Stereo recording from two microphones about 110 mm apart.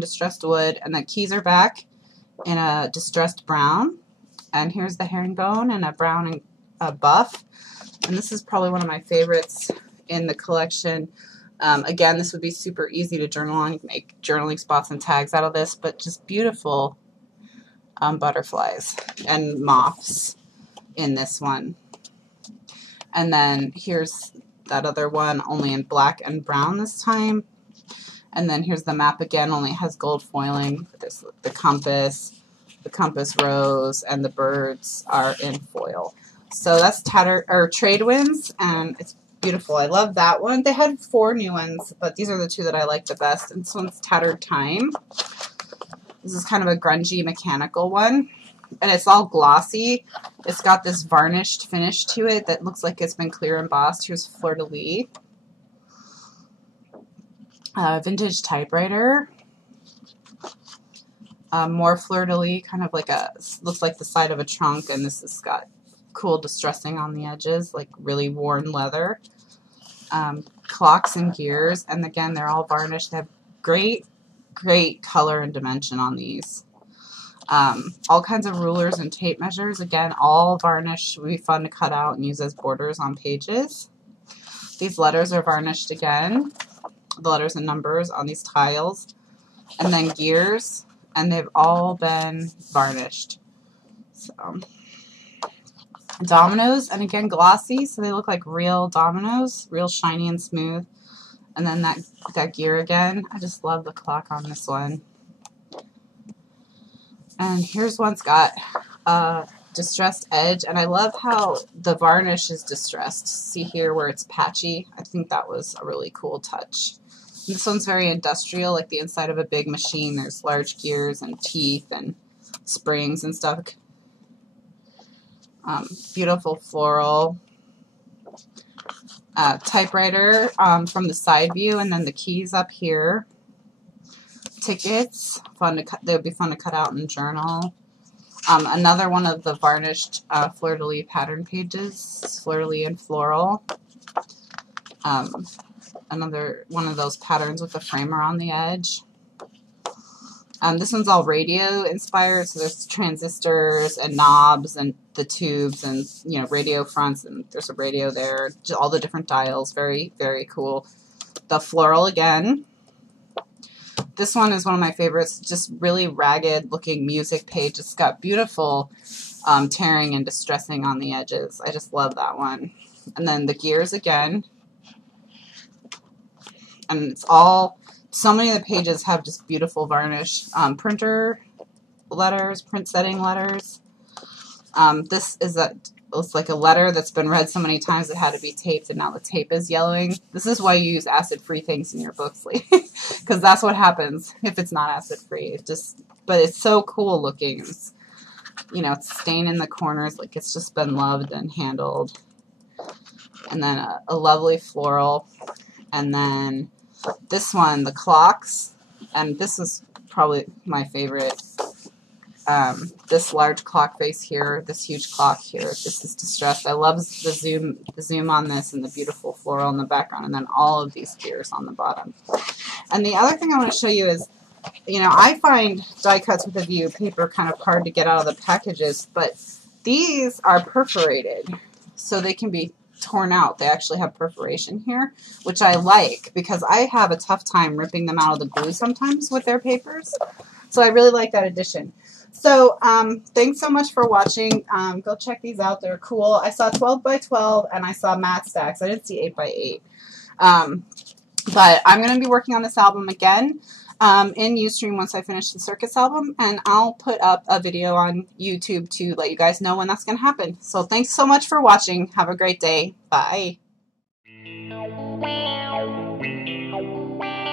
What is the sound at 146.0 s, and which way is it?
Speech, 35° right (ahead or behind).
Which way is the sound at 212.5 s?
35° right (ahead or behind).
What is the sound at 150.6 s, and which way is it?
Speech, 35° right (ahead or behind).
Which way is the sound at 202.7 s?
Centre (ahead or behind).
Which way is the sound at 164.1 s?
35° right (ahead or behind).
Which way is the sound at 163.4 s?
10° right (ahead or behind).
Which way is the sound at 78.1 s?
30° right (ahead or behind).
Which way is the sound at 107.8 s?
35° right (ahead or behind).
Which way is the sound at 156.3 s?
35° right (ahead or behind).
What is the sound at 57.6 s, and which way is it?
Speech, 35° right (ahead or behind).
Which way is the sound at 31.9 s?
30° right (ahead or behind).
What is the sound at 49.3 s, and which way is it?
Speech, 35° right (ahead or behind).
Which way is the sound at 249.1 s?
30° right (ahead or behind).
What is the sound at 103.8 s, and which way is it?
Speech, 20° right (ahead or behind).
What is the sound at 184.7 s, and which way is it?
Speech, 30° right (ahead or behind).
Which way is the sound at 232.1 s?
35° right (ahead or behind).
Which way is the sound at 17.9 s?
40° right (ahead or behind).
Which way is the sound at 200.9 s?
35° right (ahead or behind).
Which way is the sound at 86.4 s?
10° right (ahead or behind).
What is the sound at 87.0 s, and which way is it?
Speech, 35° right (ahead or behind).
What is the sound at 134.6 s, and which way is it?
Speech, 35° right (ahead or behind).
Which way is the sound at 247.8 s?
25° left (ahead or behind).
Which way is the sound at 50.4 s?
35° right (ahead or behind).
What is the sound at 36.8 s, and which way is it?
Speech, 30° right (ahead or behind).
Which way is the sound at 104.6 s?
30° right (ahead or behind).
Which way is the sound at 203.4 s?
35° right (ahead or behind).